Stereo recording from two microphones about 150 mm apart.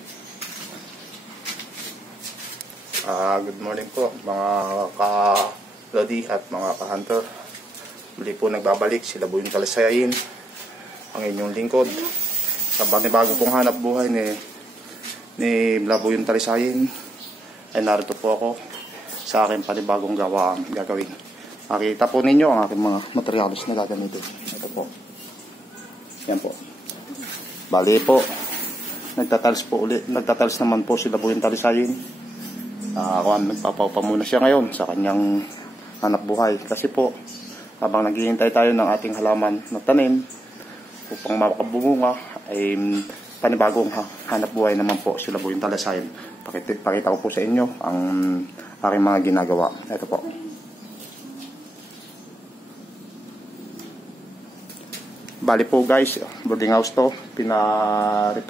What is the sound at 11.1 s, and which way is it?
Speech, 5° right (ahead or behind).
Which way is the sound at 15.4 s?
5° right (ahead or behind).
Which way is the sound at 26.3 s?
55° left (ahead or behind).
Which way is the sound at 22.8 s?
25° left (ahead or behind).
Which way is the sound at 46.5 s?
15° left (ahead or behind).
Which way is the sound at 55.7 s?
15° left (ahead or behind).